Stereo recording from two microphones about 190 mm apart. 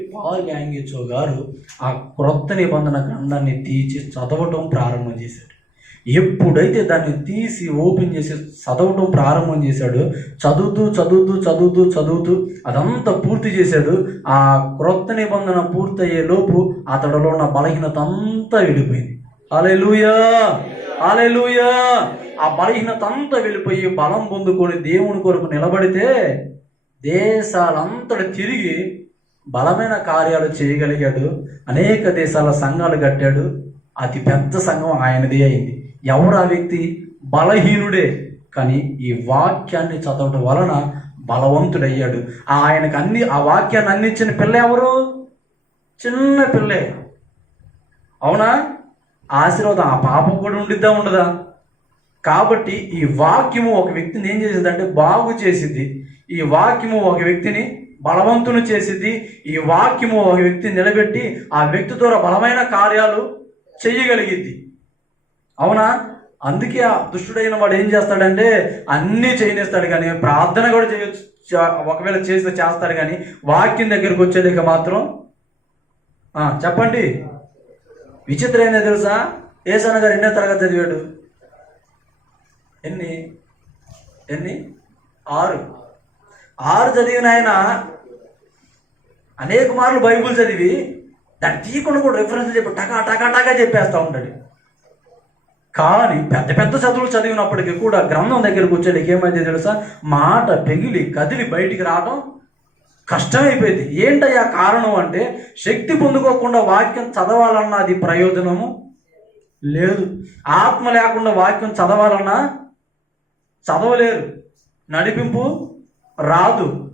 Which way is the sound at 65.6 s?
5° left (ahead or behind).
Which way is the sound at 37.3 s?
5° left (ahead or behind).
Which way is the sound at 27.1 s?
5° left (ahead or behind).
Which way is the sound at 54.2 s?
5° left (ahead or behind).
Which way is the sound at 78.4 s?
5° left (ahead or behind).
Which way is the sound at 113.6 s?
5° left (ahead or behind).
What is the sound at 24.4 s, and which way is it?
A man's voice, 5° left (ahead or behind).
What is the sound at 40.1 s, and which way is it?
A man's voice, 10° left (ahead or behind).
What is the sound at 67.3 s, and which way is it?
Speech, 5° left (ahead or behind).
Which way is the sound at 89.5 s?
5° left (ahead or behind).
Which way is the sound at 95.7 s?
5° left (ahead or behind).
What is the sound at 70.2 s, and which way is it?
A man's voice, 5° left (ahead or behind).